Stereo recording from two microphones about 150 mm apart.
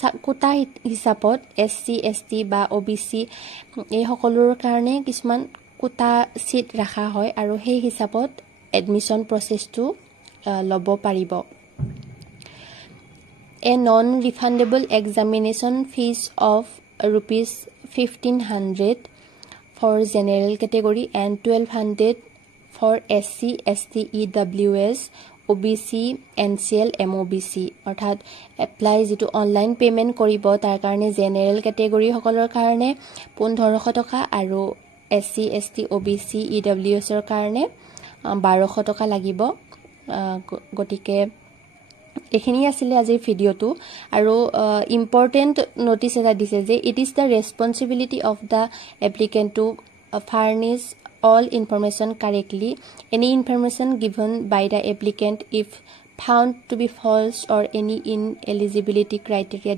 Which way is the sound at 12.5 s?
45° right (ahead or behind).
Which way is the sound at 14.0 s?
35° right (ahead or behind).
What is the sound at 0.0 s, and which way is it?
A woman's voice, 45° right (ahead or behind).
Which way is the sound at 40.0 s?
40° right (ahead or behind).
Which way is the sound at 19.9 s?
40° right (ahead or behind).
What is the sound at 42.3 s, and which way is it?
A woman's voice, 45° right (ahead or behind).